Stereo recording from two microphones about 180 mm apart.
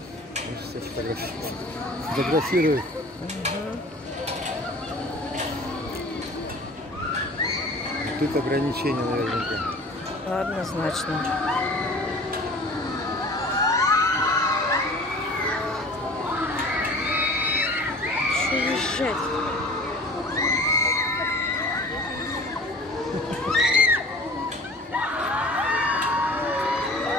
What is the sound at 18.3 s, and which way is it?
Frog, 5° left (ahead or behind).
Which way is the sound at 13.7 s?
15° left (ahead or behind).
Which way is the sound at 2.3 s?
50° right (ahead or behind).